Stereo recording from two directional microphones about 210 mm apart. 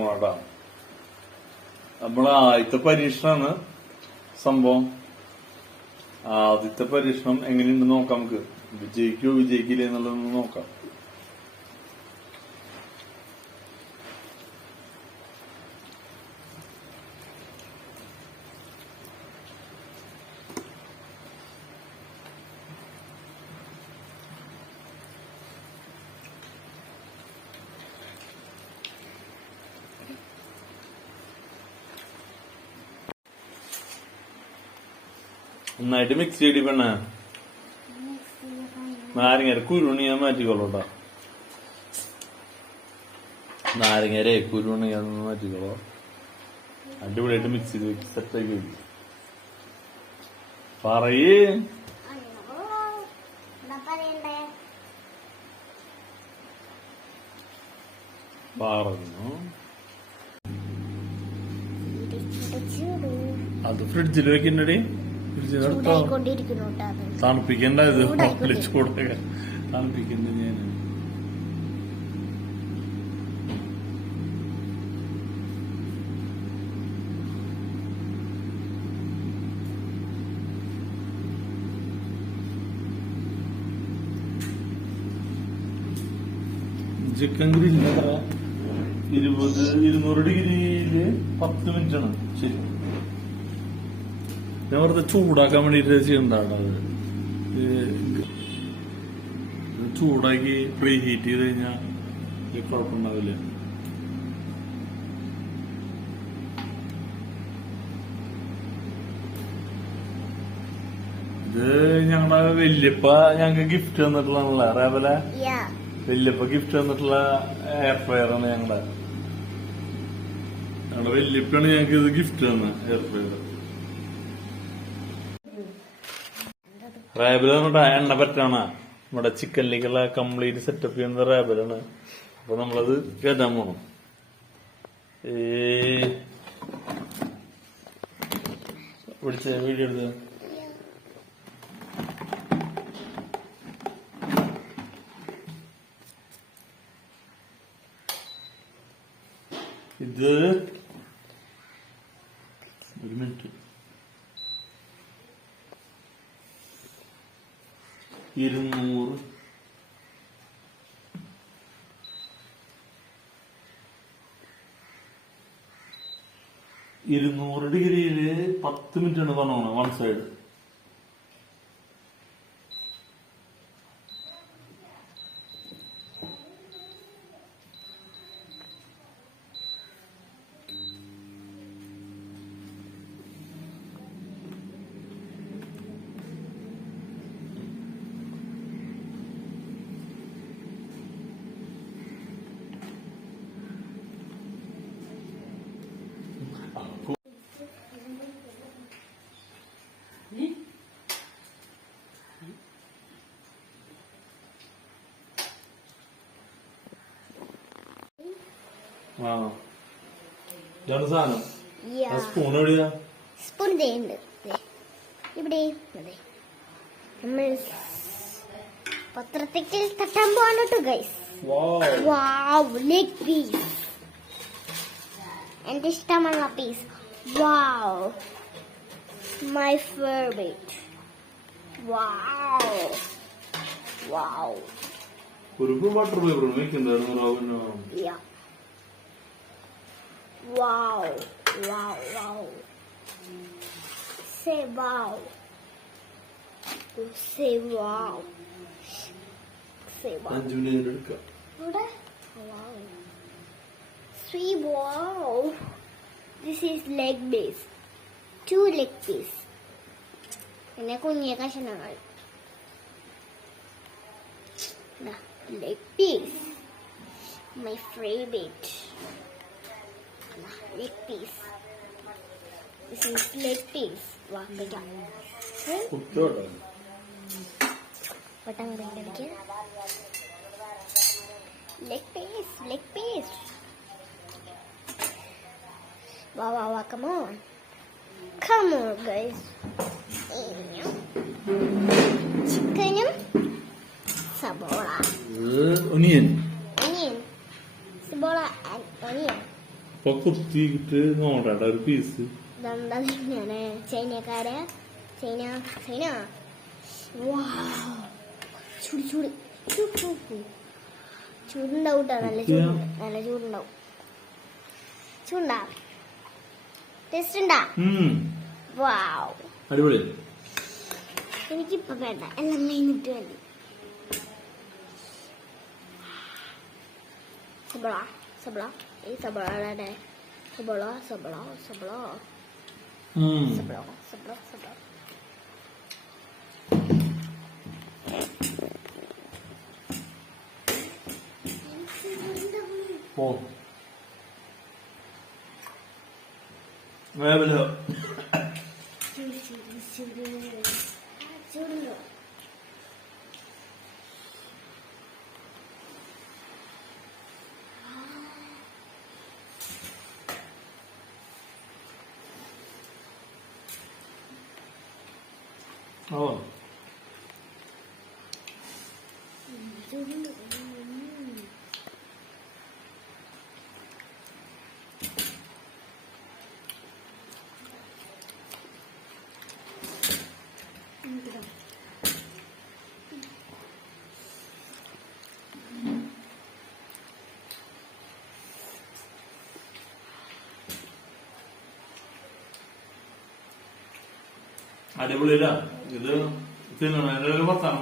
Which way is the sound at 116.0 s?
15° right (ahead or behind).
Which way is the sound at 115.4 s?
Centre (ahead or behind).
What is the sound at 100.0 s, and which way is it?
Mantra, 55° right (ahead or behind).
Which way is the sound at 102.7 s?
40° right (ahead or behind).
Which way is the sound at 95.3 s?
60° right (ahead or behind).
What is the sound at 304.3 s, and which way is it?
A woman's voice, centre (ahead or behind).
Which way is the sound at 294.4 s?
Centre (ahead or behind).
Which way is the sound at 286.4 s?
Centre (ahead or behind).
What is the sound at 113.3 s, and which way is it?
Speech, centre (ahead or behind).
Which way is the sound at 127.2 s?
5° left (ahead or behind).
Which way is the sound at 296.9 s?
Centre (ahead or behind).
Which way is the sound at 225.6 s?
Centre (ahead or behind).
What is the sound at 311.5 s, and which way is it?
A woman's voice, 5° left (ahead or behind).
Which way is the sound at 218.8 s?
Centre (ahead or behind).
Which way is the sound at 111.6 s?
60° right (ahead or behind).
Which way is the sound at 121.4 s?
60° right (ahead or behind).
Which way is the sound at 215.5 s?
Centre (ahead or behind).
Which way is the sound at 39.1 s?
5° left (ahead or behind).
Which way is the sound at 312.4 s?
15° right (ahead or behind).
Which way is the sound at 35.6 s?
5° left (ahead or behind).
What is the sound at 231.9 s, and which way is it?
Speech, 10° right (ahead or behind).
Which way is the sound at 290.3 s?
10° left (ahead or behind).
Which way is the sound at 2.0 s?
Centre (ahead or behind).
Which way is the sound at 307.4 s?
Centre (ahead or behind).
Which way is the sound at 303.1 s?
Centre (ahead or behind).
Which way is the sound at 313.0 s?
Centre (ahead or behind).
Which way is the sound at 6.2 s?
Centre (ahead or behind).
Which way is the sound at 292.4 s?
Centre (ahead or behind).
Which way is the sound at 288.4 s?
Centre (ahead or behind).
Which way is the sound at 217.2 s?
5° right (ahead or behind).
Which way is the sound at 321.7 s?
Centre (ahead or behind).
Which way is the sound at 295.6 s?
55° right (ahead or behind).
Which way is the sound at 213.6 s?
Centre (ahead or behind).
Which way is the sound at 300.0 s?
45° right (ahead or behind).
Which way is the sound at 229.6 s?
5° right (ahead or behind).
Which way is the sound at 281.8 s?
5° right (ahead or behind).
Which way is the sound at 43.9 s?
Centre (ahead or behind).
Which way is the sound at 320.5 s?
Centre (ahead or behind).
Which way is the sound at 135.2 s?
10° left (ahead or behind).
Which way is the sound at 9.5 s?
Centre (ahead or behind).